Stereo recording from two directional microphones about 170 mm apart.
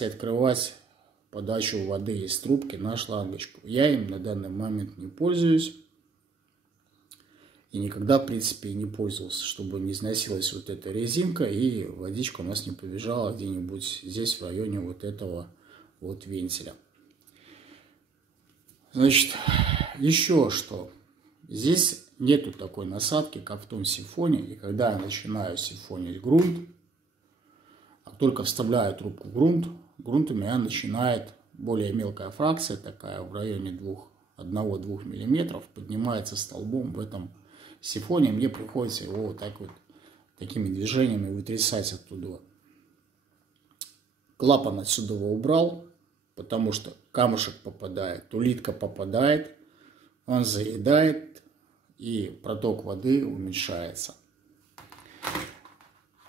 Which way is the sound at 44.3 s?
35° right (ahead or behind).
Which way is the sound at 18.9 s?
35° right (ahead or behind).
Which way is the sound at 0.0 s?
30° right (ahead or behind).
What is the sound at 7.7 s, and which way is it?
Speech, 30° right (ahead or behind).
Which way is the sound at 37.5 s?
30° right (ahead or behind).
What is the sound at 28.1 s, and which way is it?
Speech, 30° right (ahead or behind).